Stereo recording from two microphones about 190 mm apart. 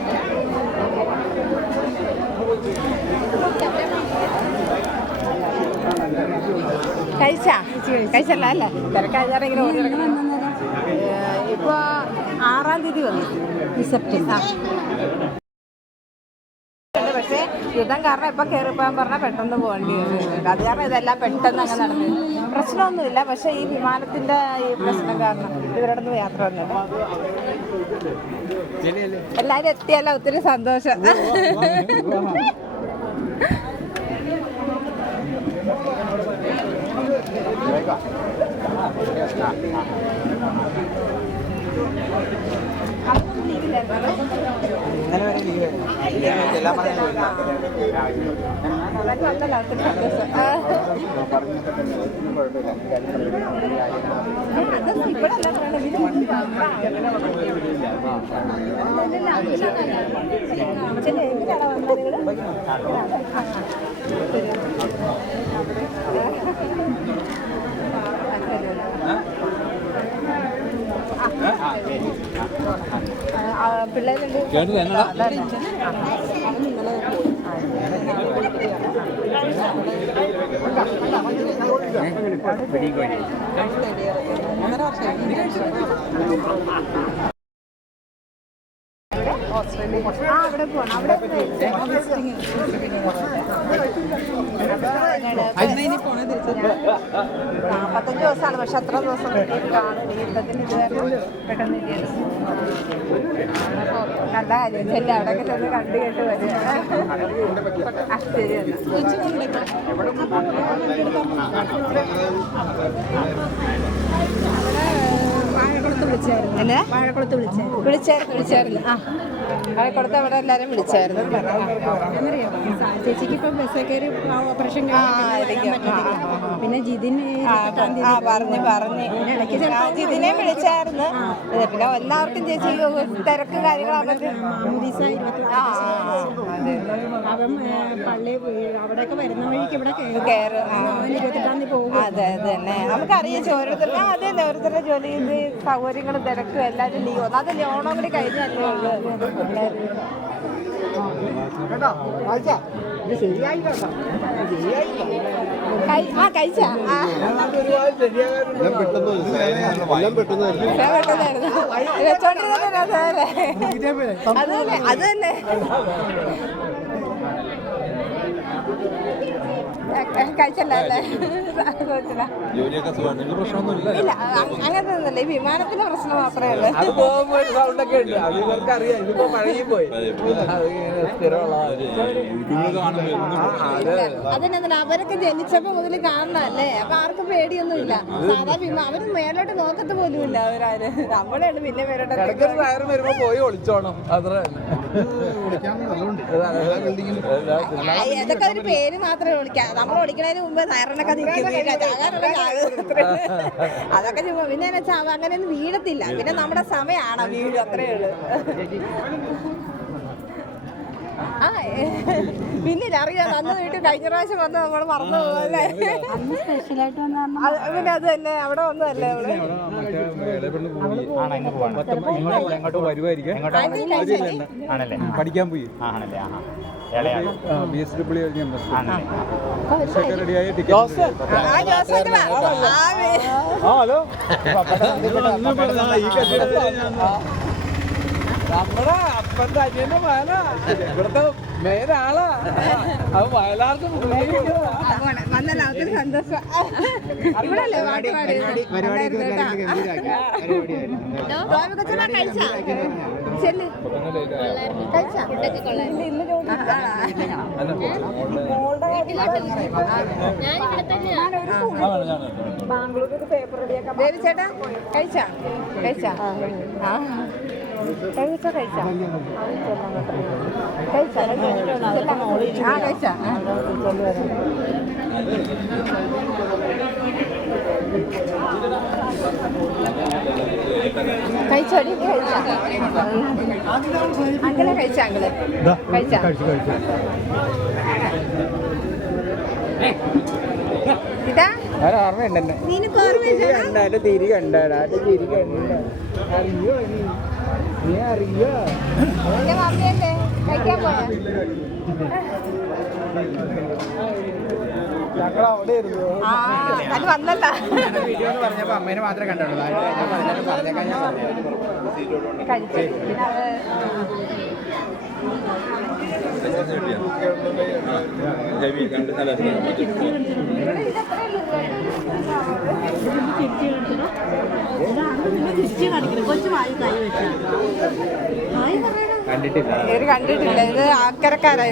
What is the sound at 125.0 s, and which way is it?
A woman's voice, 40° left (ahead or behind).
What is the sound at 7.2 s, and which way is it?
Chatter, 60° left (ahead or behind).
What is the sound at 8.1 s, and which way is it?
A woman's voice, 35° left (ahead or behind).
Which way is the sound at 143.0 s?
35° left (ahead or behind).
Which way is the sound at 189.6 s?
55° left (ahead or behind).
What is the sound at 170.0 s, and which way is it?
A woman's voice, 55° left (ahead or behind).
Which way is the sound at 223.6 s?
65° left (ahead or behind).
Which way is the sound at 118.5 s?
45° left (ahead or behind).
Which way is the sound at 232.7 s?
85° left.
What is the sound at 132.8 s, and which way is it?
Speech, 25° left (ahead or behind).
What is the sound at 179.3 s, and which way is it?
Speech, 55° left (ahead or behind).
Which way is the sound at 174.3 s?
45° left (ahead or behind).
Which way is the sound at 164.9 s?
45° left (ahead or behind).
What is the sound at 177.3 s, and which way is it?
A woman's voice, 55° left (ahead or behind).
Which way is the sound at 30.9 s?
65° left (ahead or behind).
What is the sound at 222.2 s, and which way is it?
Speech, 45° left (ahead or behind).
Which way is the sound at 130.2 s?
35° left (ahead or behind).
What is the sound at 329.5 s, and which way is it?
A woman's voice, 45° left (ahead or behind).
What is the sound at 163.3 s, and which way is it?
Speech, 55° left (ahead or behind).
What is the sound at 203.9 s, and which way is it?
Speech, 50° left (ahead or behind).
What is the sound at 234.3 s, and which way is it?
Speech, 25° left (ahead or behind).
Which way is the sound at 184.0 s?
50° left (ahead or behind).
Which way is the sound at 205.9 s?
65° left (ahead or behind).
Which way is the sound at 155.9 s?
30° left (ahead or behind).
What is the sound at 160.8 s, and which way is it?
Speech, 45° left (ahead or behind).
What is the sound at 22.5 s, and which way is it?
A woman's voice, 10° left (ahead or behind).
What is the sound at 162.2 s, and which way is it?
Music, 10° left (ahead or behind).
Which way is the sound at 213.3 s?
65° left (ahead or behind).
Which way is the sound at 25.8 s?
20° left (ahead or behind).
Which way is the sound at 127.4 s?
35° left (ahead or behind).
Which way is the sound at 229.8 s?
55° left (ahead or behind).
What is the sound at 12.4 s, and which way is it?
Speech, 10° left (ahead or behind).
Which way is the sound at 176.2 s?
40° left (ahead or behind).